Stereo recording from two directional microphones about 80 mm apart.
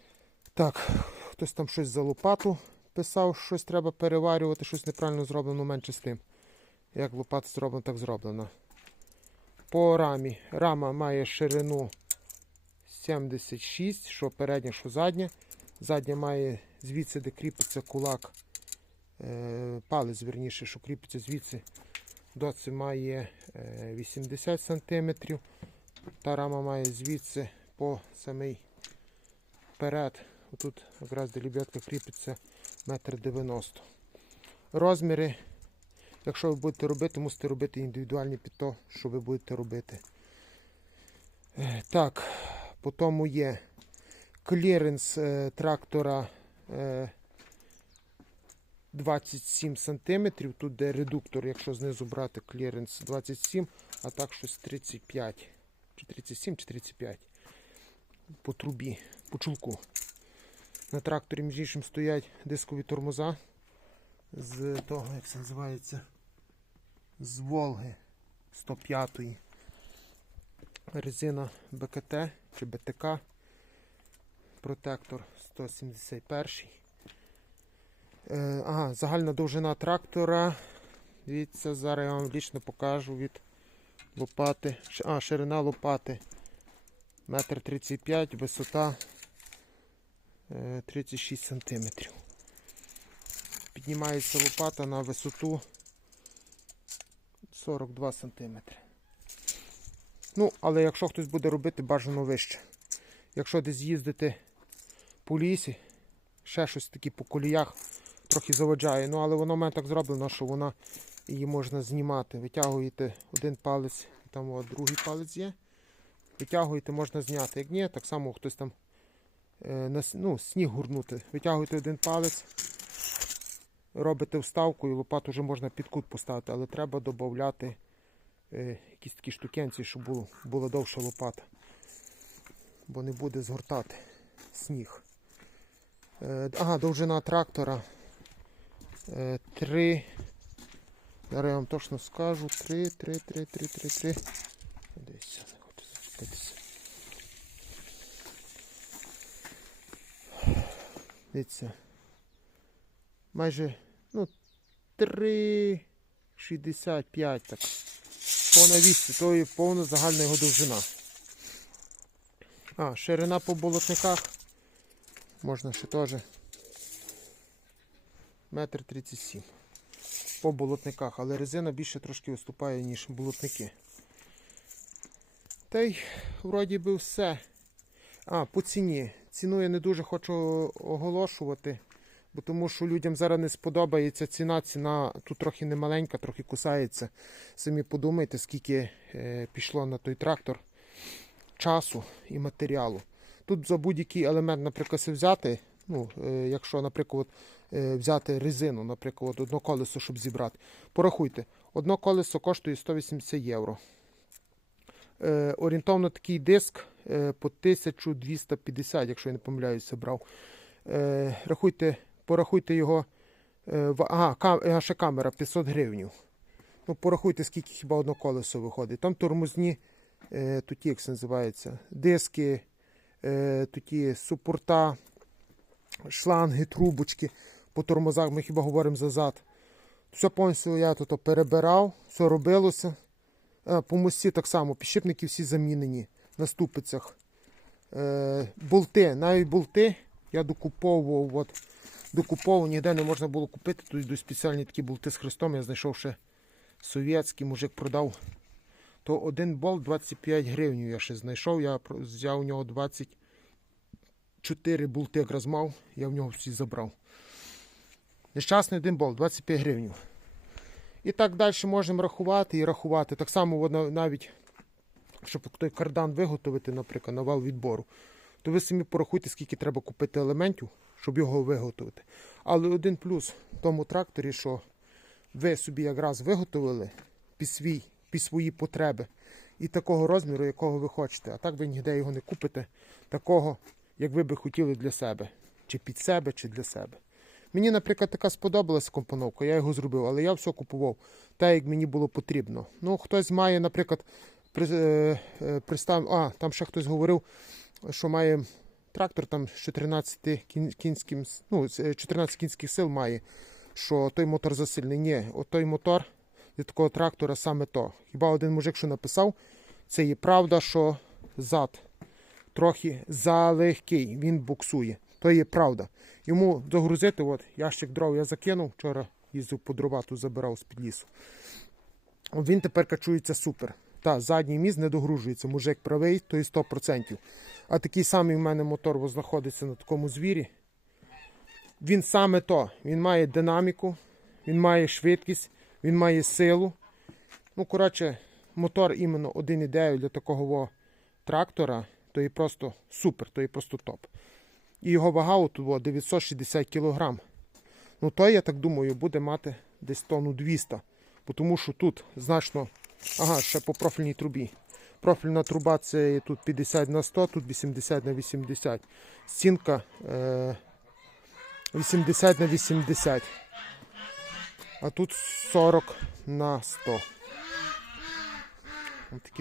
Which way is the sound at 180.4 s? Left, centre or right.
Right.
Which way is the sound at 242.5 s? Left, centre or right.
Centre.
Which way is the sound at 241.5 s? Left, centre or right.
Right.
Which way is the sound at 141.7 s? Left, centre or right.
Right.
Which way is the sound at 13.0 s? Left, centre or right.
Centre.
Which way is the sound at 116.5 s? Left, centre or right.
Right.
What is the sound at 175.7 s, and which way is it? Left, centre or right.
Speech, right.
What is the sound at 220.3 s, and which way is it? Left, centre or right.
Speech, right.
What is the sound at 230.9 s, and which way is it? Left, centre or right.
Speech, right.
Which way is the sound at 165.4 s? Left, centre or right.
Right.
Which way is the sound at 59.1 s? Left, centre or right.
Right.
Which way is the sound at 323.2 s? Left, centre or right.
Right.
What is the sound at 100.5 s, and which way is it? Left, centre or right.
Speech, right.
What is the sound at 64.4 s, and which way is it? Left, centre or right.
Speech, right.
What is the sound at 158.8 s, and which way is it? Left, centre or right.
Speech, right.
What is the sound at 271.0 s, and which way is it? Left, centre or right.
Speech, right.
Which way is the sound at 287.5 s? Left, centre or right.
Right.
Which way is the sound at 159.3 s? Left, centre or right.
Centre.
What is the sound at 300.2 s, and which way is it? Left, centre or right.
Speech, right.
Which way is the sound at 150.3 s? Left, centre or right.
Right.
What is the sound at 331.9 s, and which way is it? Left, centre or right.
Speech, right.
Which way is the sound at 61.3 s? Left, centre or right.
Right.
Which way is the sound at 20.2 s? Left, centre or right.
Right.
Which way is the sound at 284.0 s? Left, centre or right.
Right.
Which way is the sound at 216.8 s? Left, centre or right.
Right.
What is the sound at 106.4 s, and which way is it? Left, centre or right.
Speech, right.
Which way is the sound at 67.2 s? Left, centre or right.
Right.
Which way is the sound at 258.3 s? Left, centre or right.
Centre.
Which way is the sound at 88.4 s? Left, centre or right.
Right.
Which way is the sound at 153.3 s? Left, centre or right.
Right.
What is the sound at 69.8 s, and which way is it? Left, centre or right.
Clip-clop, right.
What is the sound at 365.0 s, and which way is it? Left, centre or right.
Speech, right.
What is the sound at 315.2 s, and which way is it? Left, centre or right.
Speech, right.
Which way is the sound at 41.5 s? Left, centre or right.
Right.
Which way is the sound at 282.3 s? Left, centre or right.
Right.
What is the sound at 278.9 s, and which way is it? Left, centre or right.
Speech, right.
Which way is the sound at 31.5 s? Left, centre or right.
Centre.